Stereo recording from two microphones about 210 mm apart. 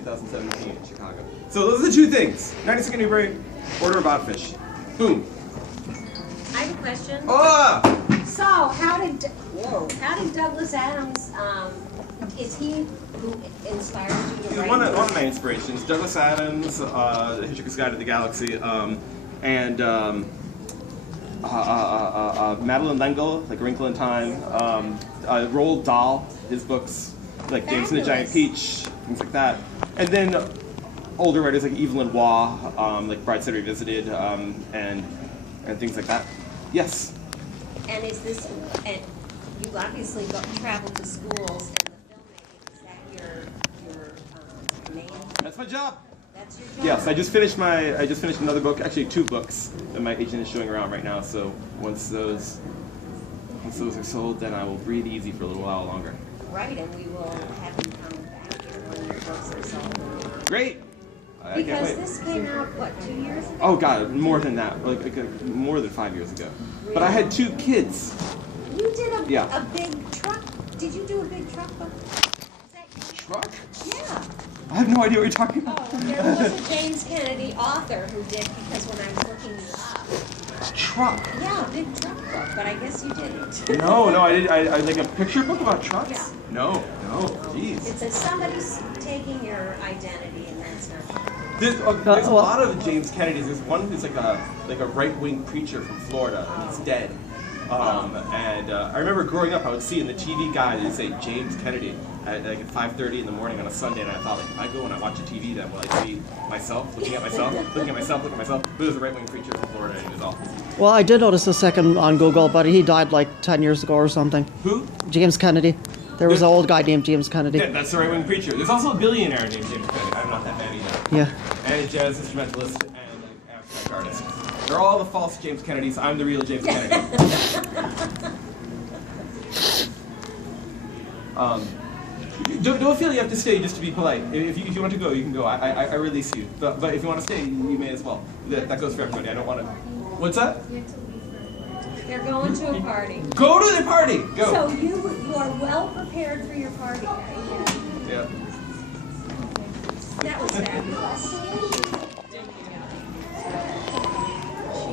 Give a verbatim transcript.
twenty seventeen in Chicago. So those are the two things. ninety second Newbery, order of odd fish. Boom. I have a question. Oh! So how did whoa? How did Douglas Adams? Um, is he who inspired you to He's write? One of, one of my inspirations. Douglas Adams, uh, The Hitchhiker's Guide to the Galaxy, um, and um, uh, uh, uh, uh, Madeleine L'Engle, like A Wrinkle in Time, um, uh, Roald Dahl, his books, like James and the Giant Peach, things like that, and then older writers like Evelyn Waugh, um, like Brightside Revisited, um, and and things like that. Yes. And is this? And you obviously go, travel to schools, and the filmmaking, is that your your um, main? That's my job. That's your job. Yes, I just finished my. I just finished another book, actually two books that my agent is showing around right now. So once those once those are sold, then I will breathe easy for a little while longer. Right, and we will have you come back here when your books are sold. Great. I because can't wait. This came out, what, two years ago? Oh, God, more than that. Like, like more than five years ago. Really? But I had two kids. You did a, yeah. a big truck. Did you do a big truck book? Is that you? Truck? Yeah. I have no idea what you're talking about. Oh, there was a James Kennedy author who did, because when I was looking you up. Truck? Yeah, a big truck book, but I guess you didn't. no, no, I did. I, I like a picture book about trucks? Yeah. No, no, jeez. It says somebody's taking your identity, and that's not true. There's, uh, there's a lot of James Kennedys. There's one who's like a like a right-wing preacher from Florida, and he's dead. Um, and uh, I remember growing up, I would see in the T V guide it'd say James Kennedy at like at five thirty in the morning on a Sunday, and I thought, like, if I go and I watch a T V, then will I see myself looking at myself, looking at myself, looking at myself? But there's a right-wing preacher from Florida, and he was awful. Well, I did notice a second on Google, but he died like ten years ago or something. Who? James Kennedy. There was There's, an old guy named James Kennedy. Yeah, that's the right-wing preacher. There's also a billionaire named James Kennedy. I'm not that bad either. Yeah. And a jazz instrumentalist and an abstract artist. They're all the false James Kennedys. I'm the real James Kennedy. um, don't, don't feel you have to stay just to be polite. If you, if you want to go, you can go. I, I, I release you. But, but if you want to stay, you may as well. That, that goes for everybody. I don't want to... What's that? They're going to a party. Go to the party! Go! So you you are well prepared for your party, right? Yeah. That was fabulous.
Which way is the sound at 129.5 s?
50° right (ahead or behind).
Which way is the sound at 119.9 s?
25° left (ahead or behind).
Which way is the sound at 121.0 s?
25° left (ahead or behind).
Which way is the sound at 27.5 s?
55° right (ahead or behind).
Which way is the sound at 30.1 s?
50° right (ahead or behind).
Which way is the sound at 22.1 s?
50° right (ahead or behind).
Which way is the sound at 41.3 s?
20° left (ahead or behind).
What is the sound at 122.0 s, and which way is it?
A man's voice, 30° right (ahead or behind).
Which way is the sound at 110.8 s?
50° right (ahead or behind).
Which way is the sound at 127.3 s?
45° right (ahead or behind).